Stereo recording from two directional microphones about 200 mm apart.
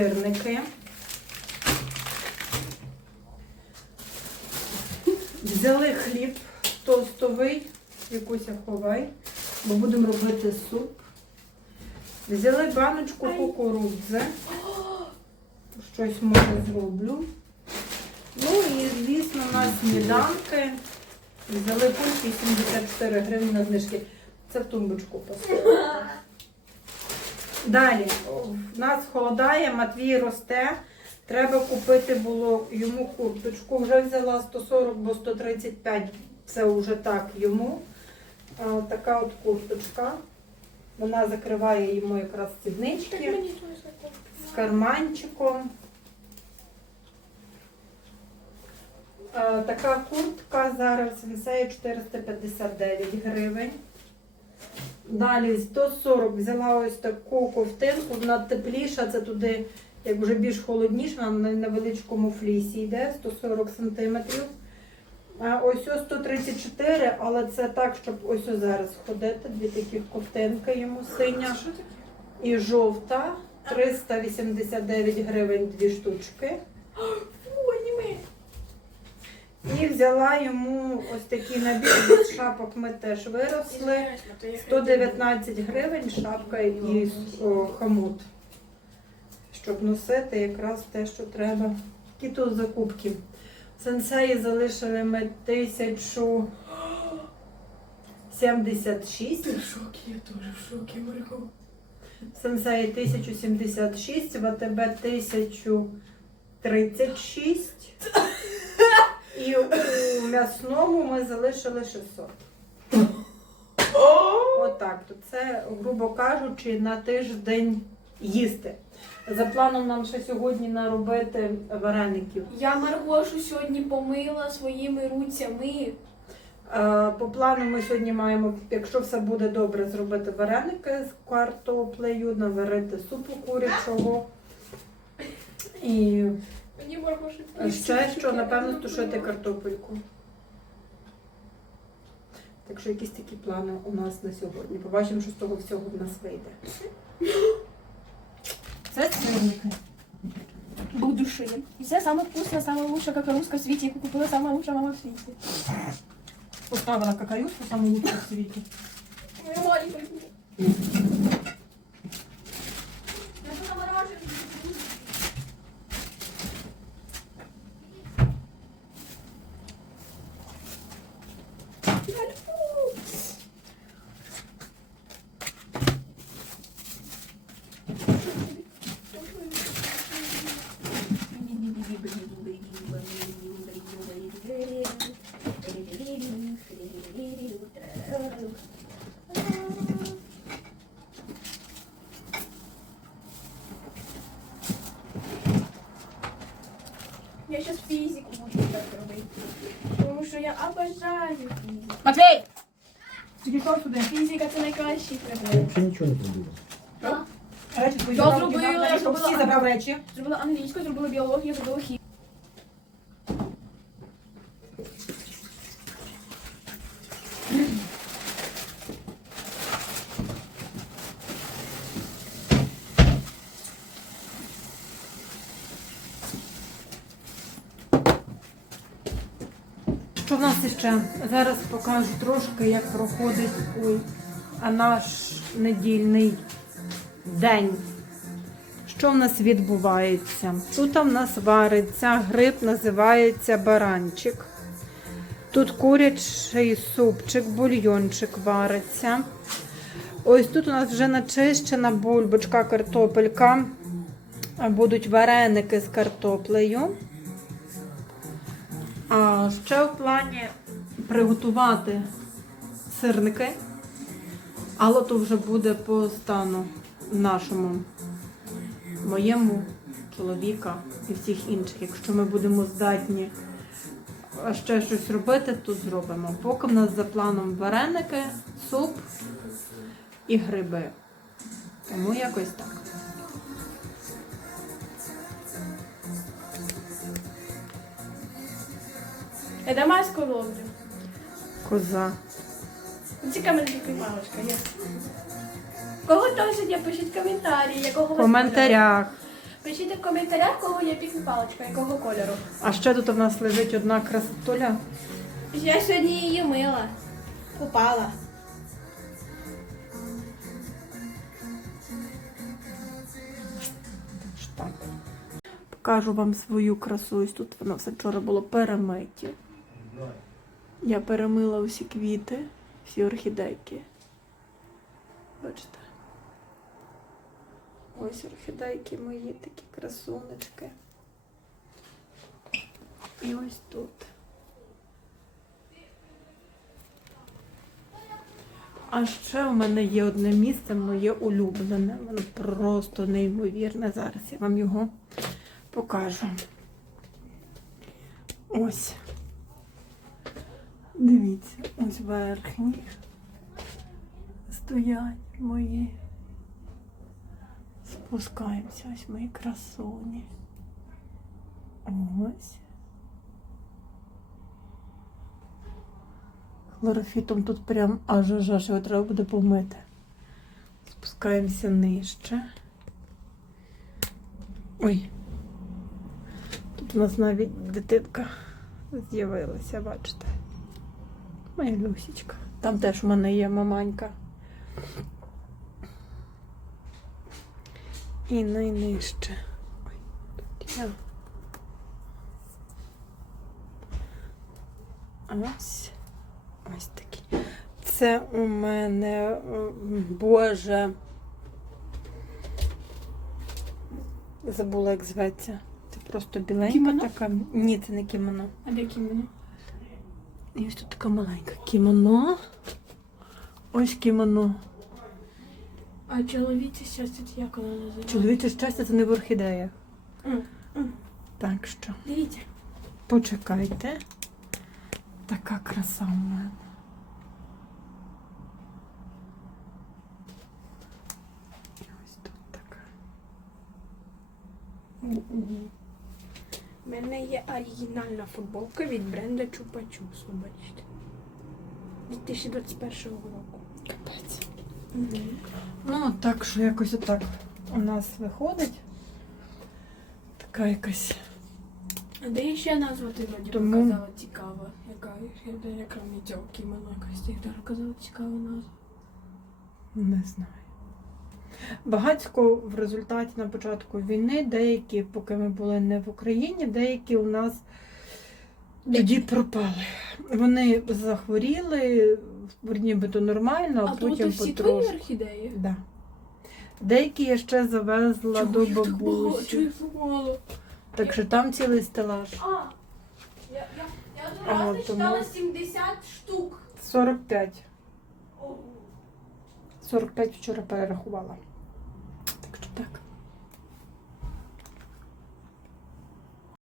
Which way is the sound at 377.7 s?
Centre (ahead or behind).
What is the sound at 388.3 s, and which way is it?
Speech, centre (ahead or behind).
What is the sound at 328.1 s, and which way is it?
Speech, centre (ahead or behind).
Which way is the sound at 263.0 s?
Centre (ahead or behind).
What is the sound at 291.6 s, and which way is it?
A woman's voice, centre (ahead or behind).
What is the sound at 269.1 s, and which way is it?
Speech, centre (ahead or behind).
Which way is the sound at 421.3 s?
Centre (ahead or behind).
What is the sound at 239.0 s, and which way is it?
A woman's voice, 60° left (ahead or behind).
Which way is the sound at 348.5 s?
Centre (ahead or behind).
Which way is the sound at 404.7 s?
20° left (ahead or behind).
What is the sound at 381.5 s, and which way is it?
A woman's voice, centre (ahead or behind).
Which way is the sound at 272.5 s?
10° right (ahead or behind).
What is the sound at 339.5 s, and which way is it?
Speech, 5° left (ahead or behind).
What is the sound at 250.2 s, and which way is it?
A woman's voice, centre (ahead or behind).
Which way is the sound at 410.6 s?
Centre (ahead or behind).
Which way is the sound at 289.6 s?
5° right (ahead or behind).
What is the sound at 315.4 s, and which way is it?
Speech, 10° left (ahead or behind).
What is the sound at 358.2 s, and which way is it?
Speech, centre (ahead or behind).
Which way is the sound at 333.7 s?
5° left (ahead or behind).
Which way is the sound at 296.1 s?
Centre (ahead or behind).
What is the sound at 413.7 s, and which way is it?
A woman's voice, 5° left (ahead or behind).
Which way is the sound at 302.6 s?
5° left (ahead or behind).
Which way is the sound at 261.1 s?
Centre (ahead or behind).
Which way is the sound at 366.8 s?
15° left (ahead or behind).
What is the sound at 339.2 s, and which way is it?
Speech, 10° right (ahead or behind).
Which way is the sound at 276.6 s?
Centre (ahead or behind).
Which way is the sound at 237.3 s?
5° right (ahead or behind).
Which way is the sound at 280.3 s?
Centre (ahead or behind).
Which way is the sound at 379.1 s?
Centre (ahead or behind).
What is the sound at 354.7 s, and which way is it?
Speech, 10° left (ahead or behind).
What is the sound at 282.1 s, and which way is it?
Speech, 5° left (ahead or behind).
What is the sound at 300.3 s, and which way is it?
A woman's voice, 15° right (ahead or behind).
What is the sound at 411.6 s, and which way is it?
Speech, 20° left (ahead or behind).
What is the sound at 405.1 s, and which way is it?
A woman's voice, centre (ahead or behind).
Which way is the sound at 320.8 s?
5° left (ahead or behind).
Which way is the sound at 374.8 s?
Centre (ahead or behind).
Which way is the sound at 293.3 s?
Centre (ahead or behind).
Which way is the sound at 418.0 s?
10° left (ahead or behind).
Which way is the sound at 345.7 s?
10° right (ahead or behind).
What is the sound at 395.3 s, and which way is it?
A woman's voice, centre (ahead or behind).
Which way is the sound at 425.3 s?
10° left (ahead or behind).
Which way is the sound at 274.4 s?
5° left (ahead or behind).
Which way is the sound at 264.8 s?
Centre (ahead or behind).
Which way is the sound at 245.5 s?
Centre (ahead or behind).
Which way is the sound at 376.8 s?
20° left (ahead or behind).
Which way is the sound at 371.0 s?
Centre (ahead or behind).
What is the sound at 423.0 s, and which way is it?
A woman's voice, 5° left (ahead or behind).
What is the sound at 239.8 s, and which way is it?
A woman's voice, 10° left (ahead or behind).